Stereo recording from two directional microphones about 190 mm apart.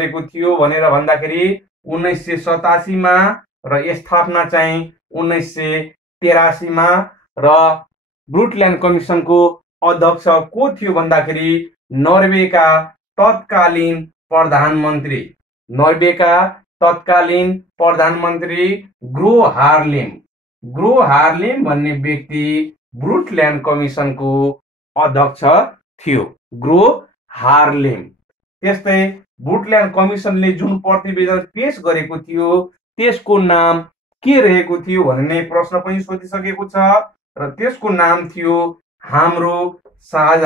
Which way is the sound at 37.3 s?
15° left (ahead or behind).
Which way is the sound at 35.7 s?
15° left (ahead or behind).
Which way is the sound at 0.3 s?
25° left (ahead or behind).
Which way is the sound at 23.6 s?
15° left (ahead or behind).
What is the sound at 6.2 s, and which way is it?
Speech, 25° left (ahead or behind).